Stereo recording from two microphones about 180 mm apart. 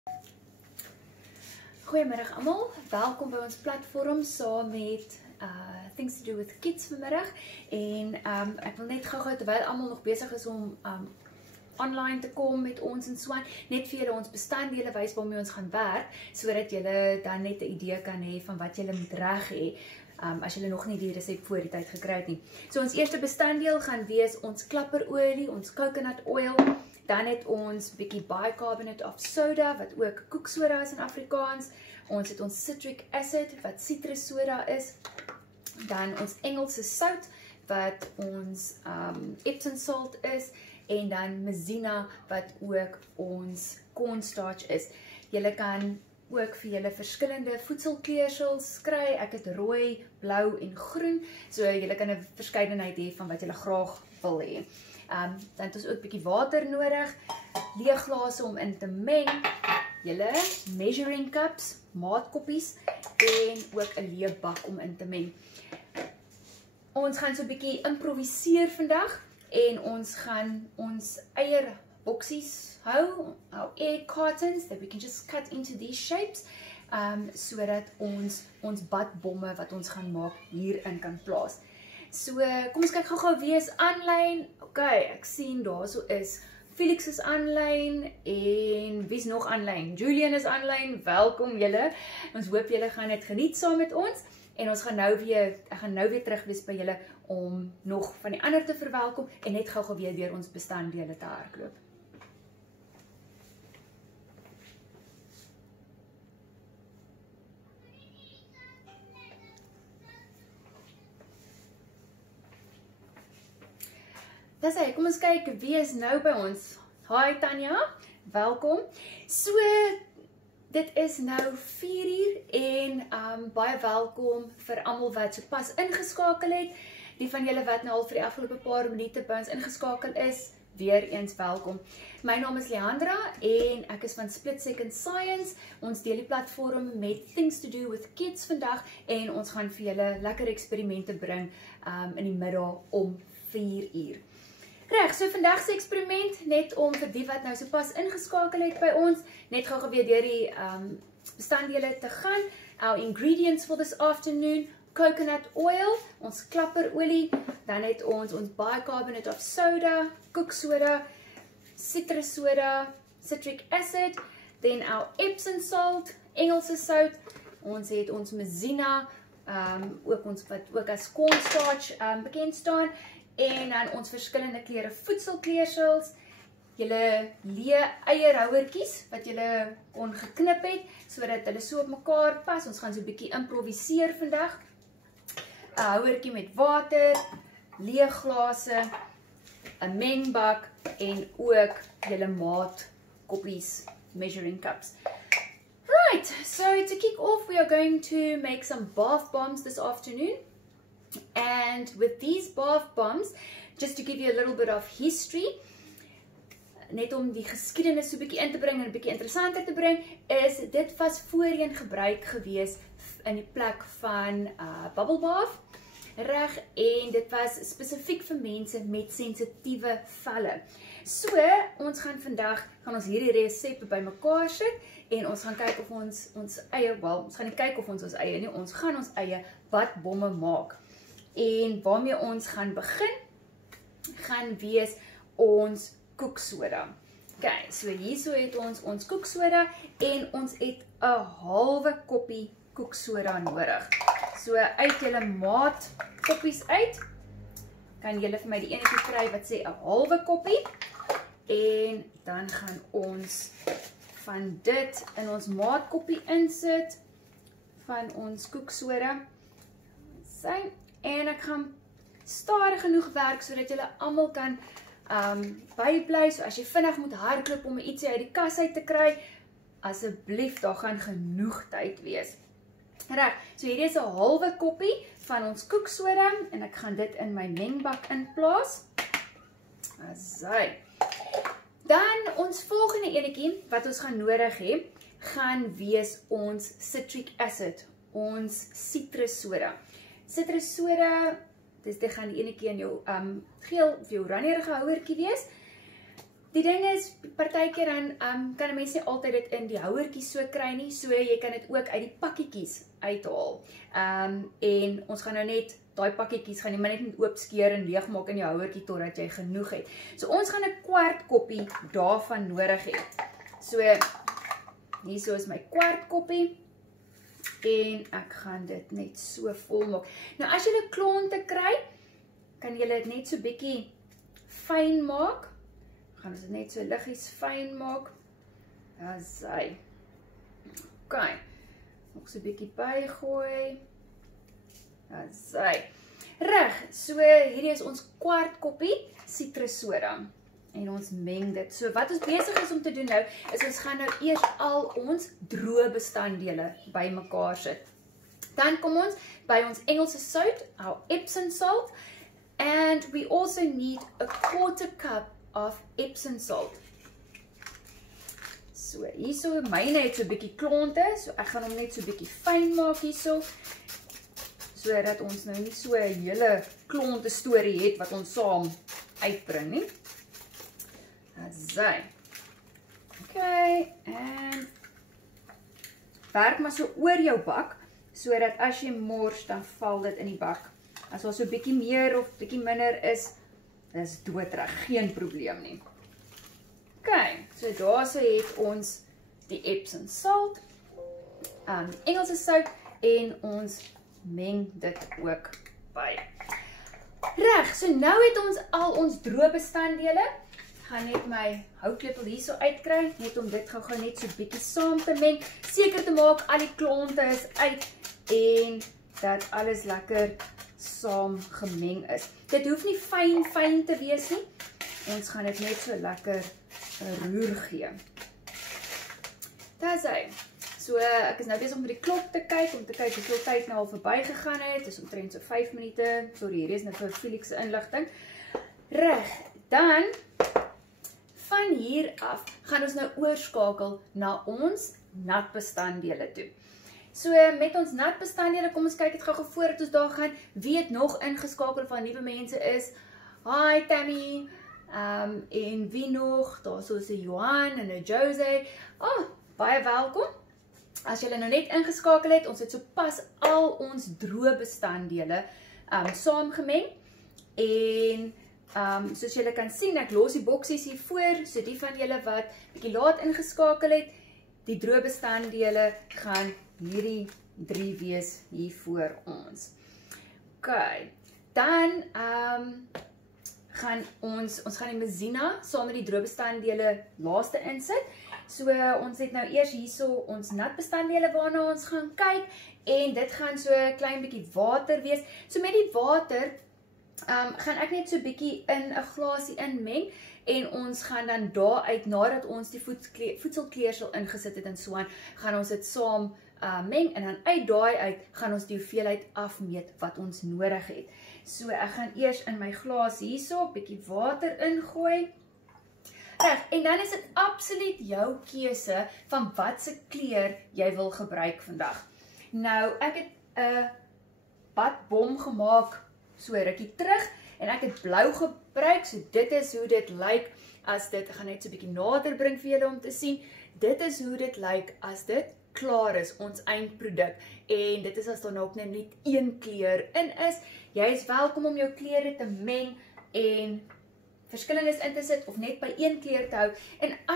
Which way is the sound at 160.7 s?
20° left (ahead or behind).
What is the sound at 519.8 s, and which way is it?
A woman's voice, 25° left (ahead or behind).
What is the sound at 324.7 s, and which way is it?
Speech, 25° left (ahead or behind).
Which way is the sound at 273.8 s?
25° left (ahead or behind).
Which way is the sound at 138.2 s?
25° left (ahead or behind).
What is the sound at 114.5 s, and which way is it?
A woman's voice, 25° left (ahead or behind).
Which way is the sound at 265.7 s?
20° left (ahead or behind).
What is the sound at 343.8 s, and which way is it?
Speech, 25° left (ahead or behind).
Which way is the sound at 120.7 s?
25° left (ahead or behind).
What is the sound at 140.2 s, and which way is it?
Speech, 25° left (ahead or behind).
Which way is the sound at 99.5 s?
25° left (ahead or behind).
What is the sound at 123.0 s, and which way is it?
A woman's voice, 25° left (ahead or behind).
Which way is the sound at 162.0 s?
25° left (ahead or behind).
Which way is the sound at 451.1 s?
25° left (ahead or behind).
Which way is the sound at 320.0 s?
25° left (ahead or behind).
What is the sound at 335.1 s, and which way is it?
Speech, 20° left (ahead or behind).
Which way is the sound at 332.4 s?
25° left (ahead or behind).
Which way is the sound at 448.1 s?
20° left (ahead or behind).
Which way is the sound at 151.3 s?
20° left (ahead or behind).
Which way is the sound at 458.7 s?
25° left (ahead or behind).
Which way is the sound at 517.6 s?
25° left (ahead or behind).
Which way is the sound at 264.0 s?
25° left (ahead or behind).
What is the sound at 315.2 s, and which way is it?
Speech, 25° left (ahead or behind).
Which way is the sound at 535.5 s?
25° left (ahead or behind).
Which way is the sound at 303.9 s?
25° left (ahead or behind).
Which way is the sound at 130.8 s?
25° left (ahead or behind).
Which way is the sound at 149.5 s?
25° left (ahead or behind).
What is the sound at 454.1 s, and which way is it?
A woman's voice, 25° left (ahead or behind).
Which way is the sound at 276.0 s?
25° left (ahead or behind).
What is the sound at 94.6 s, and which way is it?
A woman's voice, 25° left (ahead or behind).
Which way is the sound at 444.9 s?
25° left (ahead or behind).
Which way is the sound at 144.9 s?
25° left (ahead or behind).